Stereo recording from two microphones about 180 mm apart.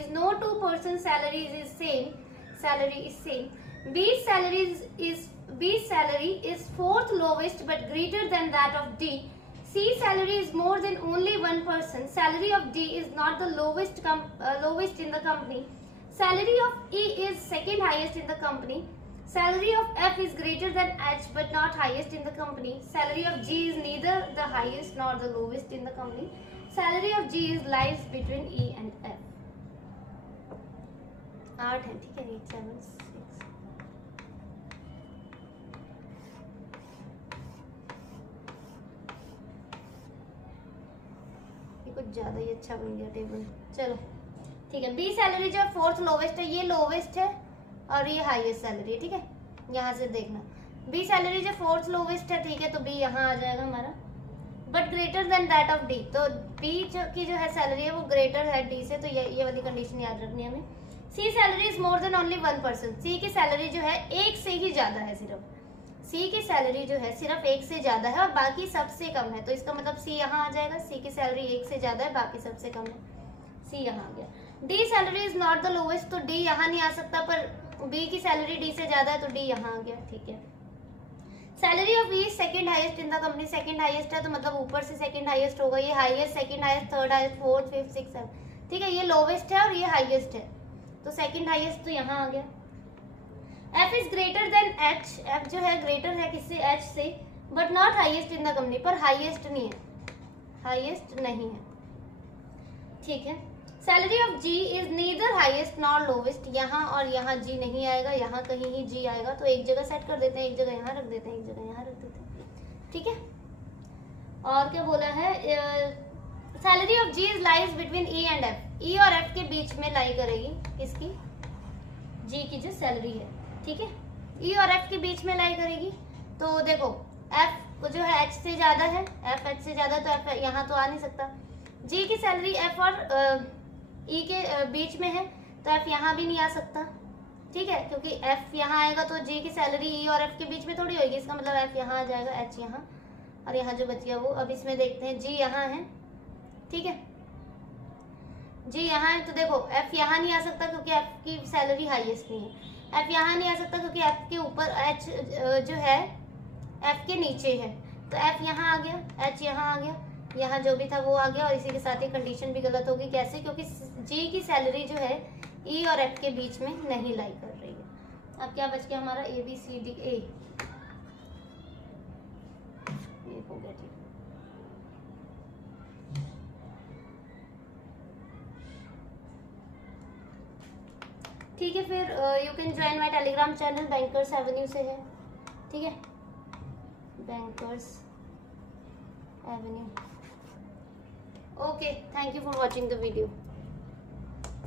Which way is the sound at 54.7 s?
20° right (ahead or behind).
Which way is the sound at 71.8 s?
15° right (ahead or behind).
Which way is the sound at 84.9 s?
15° right (ahead or behind).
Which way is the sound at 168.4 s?
20° right (ahead or behind).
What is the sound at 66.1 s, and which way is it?
A woman's voice, 15° right (ahead or behind).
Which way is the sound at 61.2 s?
20° right (ahead or behind).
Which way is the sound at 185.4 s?
20° right (ahead or behind).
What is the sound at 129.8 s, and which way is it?
A woman's voice, 15° right (ahead or behind).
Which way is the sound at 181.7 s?
10° right (ahead or behind).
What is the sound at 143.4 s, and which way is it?
A woman's voice, 15° right (ahead or behind).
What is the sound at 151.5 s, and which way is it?
A woman's voice, 15° right (ahead or behind).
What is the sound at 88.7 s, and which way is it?
A woman's voice, 15° right (ahead or behind).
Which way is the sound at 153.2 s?
15° right (ahead or behind).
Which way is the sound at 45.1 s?
20° right (ahead or behind).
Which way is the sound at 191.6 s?
15° right (ahead or behind).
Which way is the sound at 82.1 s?
15° right (ahead or behind).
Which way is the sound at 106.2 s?
20° right (ahead or behind).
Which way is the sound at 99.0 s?
15° right (ahead or behind).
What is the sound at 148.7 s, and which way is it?
A woman's voice, 15° right (ahead or behind).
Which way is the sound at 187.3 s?
20° right (ahead or behind).